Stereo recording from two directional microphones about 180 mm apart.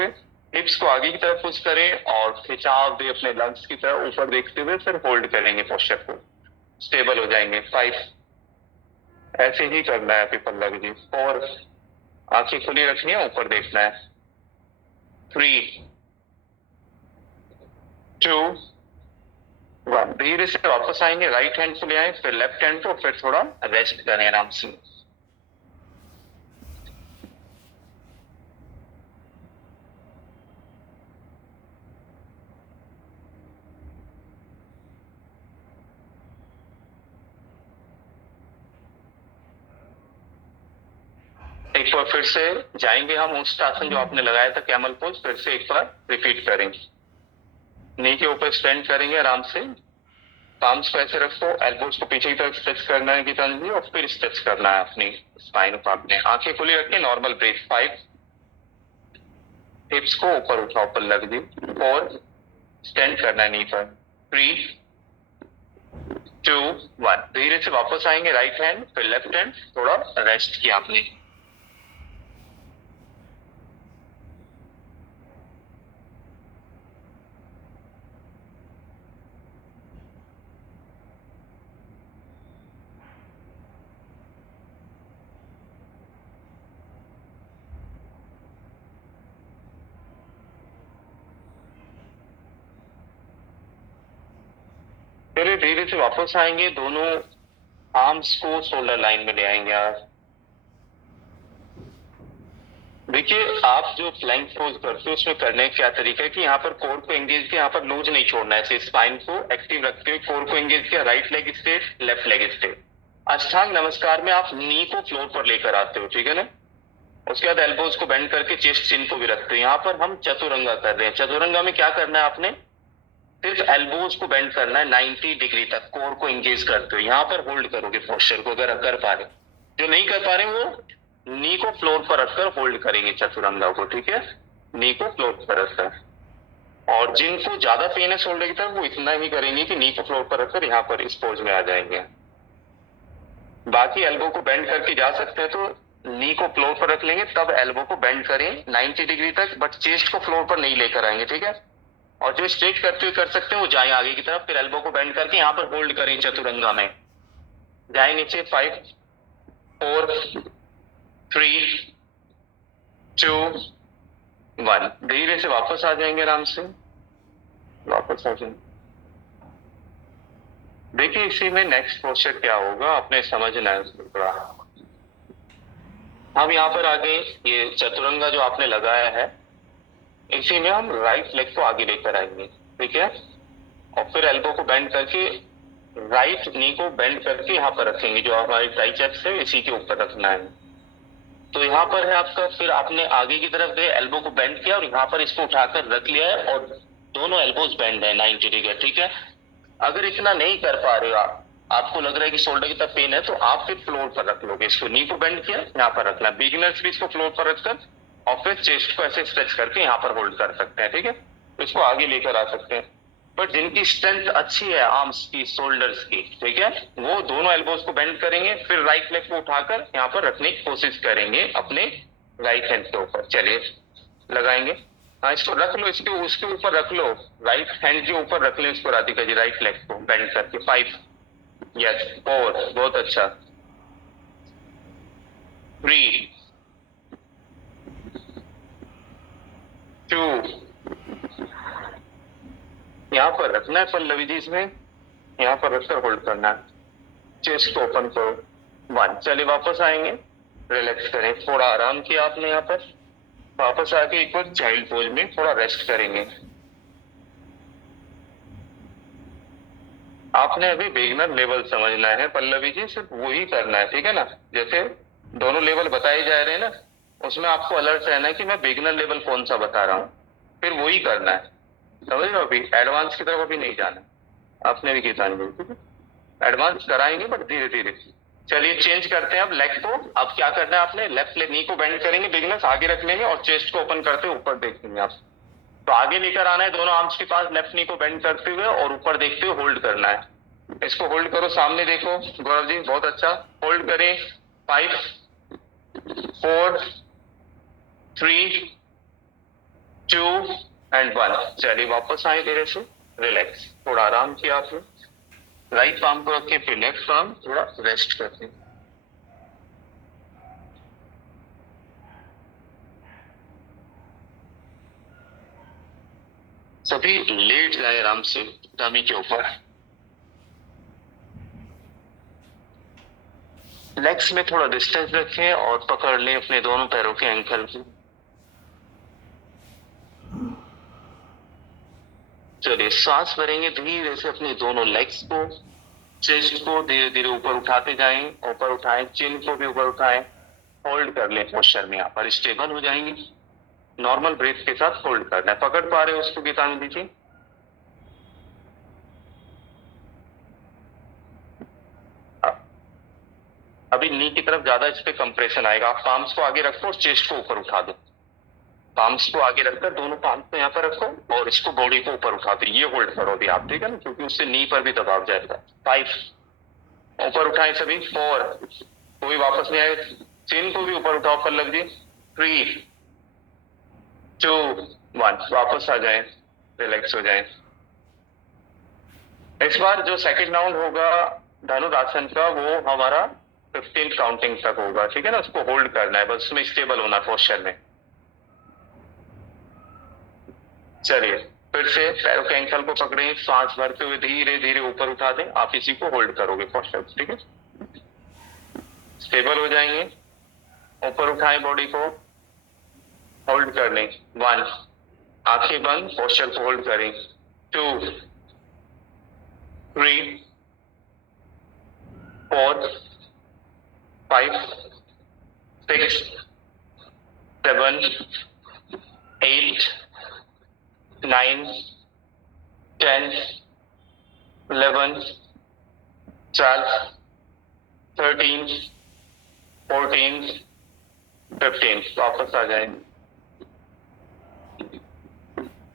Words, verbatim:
हिप्स को आगे की तरफ पुश करें और खिंचाव दे अपने लंग्स की तरफ ऊपर देखते हुए, फिर होल्ड करेंगे पोस्चर को, स्टेबल हो जाएंगे। फाइव, ऐसे ही करना है पल्लवी जी। फोर, आंखें खुली रखनी है, ऊपर देखना है। Three, to, one. धीरे से वापस आएंगे, राइट हैंड को ले आए, फिर लेफ्ट हैंड को, फिर थोड़ा रेस्ट करें आराम से। एक बार फिर से जाएंगे हम उस आसन जो आपने लगाया था कैमल पोज, फिर से एक बार रिपीट करेंगे। नी के ऊपर स्टैंड करेंगे आराम से, पाम्स को ऐसे रखो, एल्बोज को पीछे की तरफ स्ट्रेच करना है गीतांजलि, और फिर स्ट्रेच करना है अपनी स्पाइन को आपने। आंखें खुली रखनी, नॉर्मल ब्रीथ। फाइव, हिप्स को ऊपर उठाओ पल्लवी जी। फोर, स्टैंड करना है नी पर। Three, to, one. धीरे से वापस आएंगे, राइट हैंड फिर लेफ्ट हैंड, थोड़ा रेस्ट किया आपने। फिर धीरे से वापस आएंगे, दोनों आर्म्स को शोल्डर लाइन में ले आएंगे आप। देखिए आप जो प्लैंक पोज करते हो उसमें करने का क्या तरीका है कि यहाँ पर कोर को एंगेज किया, यहाँ पर नोज नहीं छोड़ना है, स्पाइन को एक्टिव रखते हुए कोर को एंगेज किया, right leg straight, left leg straight. अष्टांग नमस्कार में आप नी को फ्लोर पर लेकर आते हो, ठीक है ना। उसके बाद एल्बोज को बेंड करके चेस्ट चिन को भी रखते हो। यहाँ पर हम चतुरंगा कर रहे हैं। चतुरंगा में क्या करना है आपने, सिर्फ एल्बोज को बेंड करना है नाइंटी डिग्री तक, कोर को एंगेज करते हो। यहाँ पर होल्ड करोगे पोस्चर को, अगर कर पा रहे। जो नहीं कर पा रहे वो नी को फ्लोर पर रखकर होल्ड करेंगे चतुरंगा को, ठीक है। नी को फ्लोर पर रखकर, और जिनको ज्यादा पेन है शोल्डर की तरफ वो इतना ही करेंगे कि नी को फ्लोर पर रखकर यहाँ पर इस पोज में आ जाएंगे। बाकी एल्बो को बेंड करके जा सकते हैं तो नी को फ्लोर पर रख लेंगे, तब एल्बो को बेंड करें नाइंटी डिग्री तक, बट चेस्ट को फ्लोर पर नहीं लेकर आएंगे, ठीक है। और जो स्ट्रेट करते हुए कर सकते हैं वो जाए आगे की तरफ, फिर एल्बो को बेंड करके यहाँ पर होल्ड करें चतुरंगा में, जाए नीचे। Five, four, three, to, one. धीरे से वापस आ जाएंगे, आराम से वापस आ जाएंगे। देखिए इसी में नेक्स्ट पोस्चर क्या होगा आपने समझना है थोड़ा। हम यहाँ पर आगे ये चतुरंगा जो आपने लगाया है, इसी में हम राइट लेग को आगे लेकर आएंगे, ठीक है। और फिर एल्बो को बेंड करके राइट नी को बेंड करके यहाँ पर रखेंगे, जो हमारी ट्राइसेप्स है इसी के ऊपर रखना है। तो यहाँ पर है आपका, फिर आपने आगे की तरफ गए, एल्बो को बेंड किया और यहाँ पर इसको उठाकर रख लिया है, और दोनों एल्बोज बेंड है नाइंटी डिग्री, ठीक है। अगर इतना नहीं कर पा रहे हो आप, आपको लग रहा है कि शोल्डर की तरफ पेन है, तो आप फिर फ्लोर पर रख लोगे इसको। नी को बेंड किया, यहाँ पर रखना। बिगिनर्स भी इसको फ्लोर पर रखकर और फिर चेस्ट को ऐसे स्ट्रेच करके यहाँ पर होल्ड कर सकते हैं, ठीक है। तो इसको आगे लेकर आ सकते हैं। बट जिनकी स्ट्रेंथ अच्छी है आर्म्स की, शोल्डर्स की, ठीक है, वो दोनों एल्बोज को बेंड करेंगे, फिर राइट लेग को उठाकर यहाँ पर रखने की कोशिश करेंगे अपने राइट हैंड के ऊपर। चलिए लगाएंगे। हाँ इसको रख लो, इसके उसके ऊपर रख लो, राइट हैंड के ऊपर रख लो इसको राधिका जी, राइट लेग को बेंड करके। फाइव, यस, फोर, बहुत अच्छा। थ्री, टू, यहां पर रखना है पल्लवी जी, इसमें यहां पर रखकर होल्ड करना है। चेस्ट ओपन करो, वन। चलिए वापस आएंगे, रिलैक्स करें, थोड़ा आराम किया आपने, यहाँ पर वापस आके एक बार चाइल्ड पोज में थोड़ा रेस्ट करेंगे। आपने अभी बिगिनर लेवल समझना है पल्लवी जी, सिर्फ वही करना है, ठीक है ना। जैसे दोनों लेवल बताए जा रहे हैं ना, उसमें आपको अलर्ट रहना है कि मैं बिगिनर लेवल कौन सा बता रहा हूँ, फिर वही करना है, समझ लो। अभी एडवांस की तरफ अभी नहीं जाना, आपने भी गीतांजलि, ठीक है। एडवांस कराएंगे बट धीरे धीरे। चलिए चेंज करते हैं अब लेग को। अब क्या करना है आपने, लेफ्ट लेग नी को बेंड करेंगे, बिगिनर्स आगे रख लेंगे और चेस्ट को ओपन करते हुए ऊपर देखेंगे आप। तो आगे लेकर आना है दोनों आर्म्स के पास, लेफ्ट नी को बेंड करते हुए और ऊपर देखते हुए होल्ड करना है। इसको होल्ड करो, सामने देखो गौरव जी, बहुत अच्छा। होल्ड करें, five four three to and one. चलिए वापस आए धीरे से, रिलैक्स, थोड़ा आराम किया आपने। राइट पाम को रखे, फिर लेफ्ट पाम, थोड़ा रेस्ट करते हैं। सभी लेट जाए आराम से डमी के ऊपर। लेग्स में थोड़ा डिस्टेंस रखें और पकड़ लें अपने दोनों पैरों के एंकल को। चलिए सांस भरेंगे धीरे से, अपने दोनों लेग्स को, चेस्ट को धीरे धीरे ऊपर उठाते जाएं, ऊपर उठाएं, चिन को भी ऊपर उठाएं, होल्ड कर लें पोस्चर में। यहाँ पर स्टेबल हो जाएंगे, नॉर्मल ब्रेथ के साथ होल्ड करना है। पकड़ पा रहे हो उसको गीतांजलि जी? अभी नी की तरफ ज्यादा इस पे कंप्रेशन आएगा। आप पाम्स को आगे रखो और चेस्ट को ऊपर उठा दो। पाम्स को आगे रखकर दोनों पाम्स को यहाँ पर रखो और इसको बॉडी को ऊपर उठा दो। ये होल्ड करो अभी आप, ठीक है ना, क्योंकि उससे नी पर भी दबाव जाएगा। फाइव, ऊपर उठाए सभी। फोर, कोई वापस नहीं आए, चिन को भी ऊपर उठाओ पल्लव जी। थ्री टू वन, वापस आ जाए, रिलैक्स हो जाए। इस बार जो सेकंड राउंड होगा धनुरासन का, वो हमारा फिफ्टीन काउंटिंग तक होगा, ठीक है ना। उसको होल्ड करना है, बस उसमें स्टेबल होना पोस्चर में। चलिए फिर से पैरों के एंकल को पकड़े, सांस भरते हुए धीरे धीरे ऊपर उठा दें। आप इसी को होल्ड करोगे पोस्चर, ठीक है। स्टेबल हो जाएंगे, ऊपर उठाएं बॉडी को, होल्ड कर लें। वन, आंखें बंद, पोस्चर को होल्ड करें। To, three, four, five, six, seven, eight, nine, ten, eleven, twelve, thirteen, fourteen, fifteen. वापस आ जाए।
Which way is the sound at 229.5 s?
25° right (ahead or behind).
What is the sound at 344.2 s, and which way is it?
A man's voice, 25° right (ahead or behind).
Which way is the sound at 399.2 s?
25° right (ahead or behind).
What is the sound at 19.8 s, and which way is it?
Speech, 25° right (ahead or behind).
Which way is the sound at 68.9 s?
25° right (ahead or behind).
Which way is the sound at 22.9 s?
25° right (ahead or behind).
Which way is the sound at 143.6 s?
25° right (ahead or behind).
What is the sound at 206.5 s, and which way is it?
A man's voice, 25° right (ahead or behind).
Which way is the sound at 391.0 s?
25° right (ahead or behind).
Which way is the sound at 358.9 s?
25° right (ahead or behind).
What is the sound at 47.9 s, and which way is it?
Speech, 25° right (ahead or behind).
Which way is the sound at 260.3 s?
25° right (ahead or behind).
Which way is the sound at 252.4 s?
25° right (ahead or behind).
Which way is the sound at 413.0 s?
25° right (ahead or behind).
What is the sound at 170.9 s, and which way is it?
Speech, 25° right (ahead or behind).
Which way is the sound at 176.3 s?
25° right (ahead or behind).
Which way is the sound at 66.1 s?
25° right (ahead or behind).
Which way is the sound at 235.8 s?
25° right (ahead or behind).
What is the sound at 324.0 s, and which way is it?
A man's voice, 25° right (ahead or behind).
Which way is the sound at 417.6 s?
25° right (ahead or behind).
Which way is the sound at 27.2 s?
20° right (ahead or behind).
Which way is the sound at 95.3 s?
25° right (ahead or behind).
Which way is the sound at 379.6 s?
25° right (ahead or behind).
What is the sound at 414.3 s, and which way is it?
A man's voice, 25° right (ahead or behind).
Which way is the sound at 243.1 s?
25° right (ahead or behind).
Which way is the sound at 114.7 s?
25° right (ahead or behind).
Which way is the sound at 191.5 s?
25° right (ahead or behind).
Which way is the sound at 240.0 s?
25° right (ahead or behind).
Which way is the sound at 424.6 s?
25° right (ahead or behind).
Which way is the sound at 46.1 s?
25° right (ahead or behind).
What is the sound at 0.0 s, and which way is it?
Speech, 25° right (ahead or behind).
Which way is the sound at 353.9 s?
25° right (ahead or behind).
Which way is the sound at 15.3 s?
25° right (ahead or behind).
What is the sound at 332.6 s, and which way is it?
A man's voice, 25° right (ahead or behind).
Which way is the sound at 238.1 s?
25° right (ahead or behind).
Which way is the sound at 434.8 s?
25° right (ahead or behind).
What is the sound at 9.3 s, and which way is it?
Speech, 25° right (ahead or behind).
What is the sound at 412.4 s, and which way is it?
Speech, 25° right (ahead or behind).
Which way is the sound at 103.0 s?
25° right (ahead or behind).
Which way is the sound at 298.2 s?
25° right (ahead or behind).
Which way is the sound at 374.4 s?
25° right (ahead or behind).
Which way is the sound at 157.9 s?
25° right (ahead or behind).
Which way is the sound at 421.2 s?
25° right (ahead or behind).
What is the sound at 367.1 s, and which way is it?
Speech, 25° right (ahead or behind).